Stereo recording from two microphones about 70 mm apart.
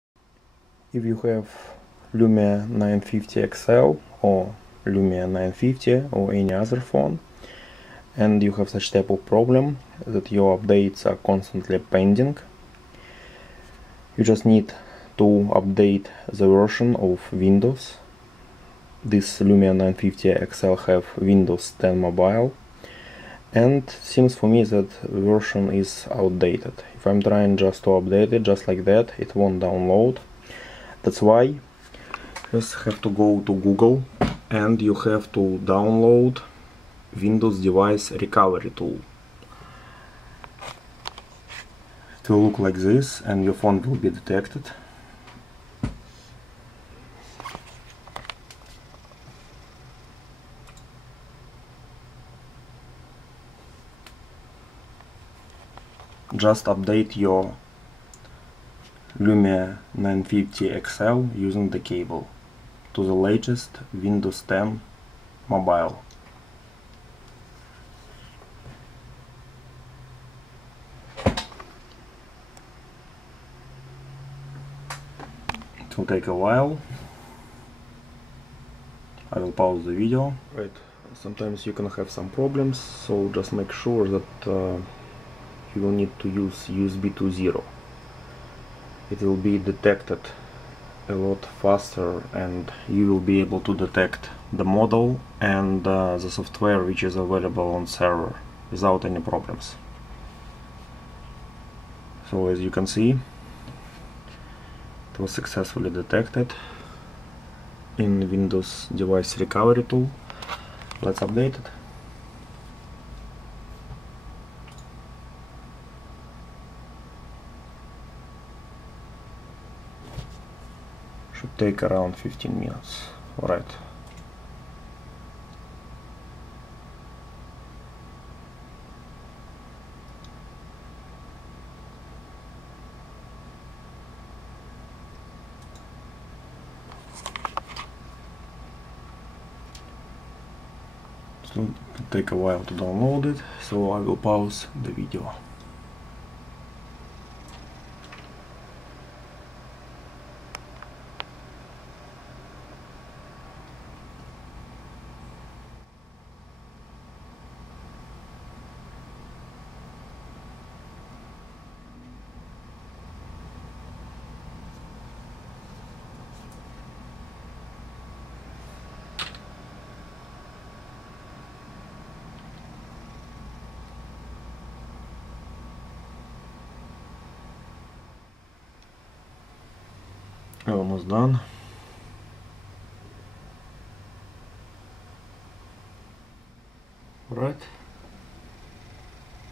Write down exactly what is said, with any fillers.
If you have Lumia nine fifty X L or Lumia nine fifty or any other phone, and you have such type of problem that your updates are constantly pending, you just need to update the version of Windows. This Lumia nine fifty X L have Windows ten Mobile, and it seems for me that version is outdated. If I'm trying just to update it just like that, it won't download. That's why you just have to go to Google and you have to download Windows Device Recovery Tool. It will look like this and your phone will be detected. Just update your Lumia nine fifty X L using the cable to the latest Windows ten Mobile. It will take a while. I will pause the video. Right. Sometimes you can have some problems, so just make sure that uh, you will need to use U S B two point zero. It will be detected a lot faster and you will be able to detect the model and uh, the software which is available on server without any problems. So as you can see, it was successfully detected in Windows Device Recovery Tool. Let's update it. Should take around fifteen minutes. Alright. It will take a while to download it, so I will pause the video. Almost done. Right.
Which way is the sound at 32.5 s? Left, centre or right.
Centre.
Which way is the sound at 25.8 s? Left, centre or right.
Centre.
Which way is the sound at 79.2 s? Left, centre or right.
Centre.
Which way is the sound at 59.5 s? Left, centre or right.
Centre.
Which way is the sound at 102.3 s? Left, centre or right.
Centre.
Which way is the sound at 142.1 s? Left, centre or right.
Centre.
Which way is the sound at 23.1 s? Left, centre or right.
Centre.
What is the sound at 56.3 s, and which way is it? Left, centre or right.
Speech, centre.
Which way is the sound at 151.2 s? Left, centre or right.
Right.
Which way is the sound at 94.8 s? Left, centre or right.
Centre.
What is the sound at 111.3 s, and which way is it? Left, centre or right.
Speech, centre.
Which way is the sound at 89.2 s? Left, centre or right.
Centre.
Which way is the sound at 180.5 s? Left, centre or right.
Centre.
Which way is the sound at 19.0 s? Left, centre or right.
Centre.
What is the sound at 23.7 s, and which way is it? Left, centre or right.
Speech, centre.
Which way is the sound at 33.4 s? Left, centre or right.
Centre.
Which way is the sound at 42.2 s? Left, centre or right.
Centre.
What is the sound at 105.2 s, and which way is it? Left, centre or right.
Speech, centre.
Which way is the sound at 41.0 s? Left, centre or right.
Right.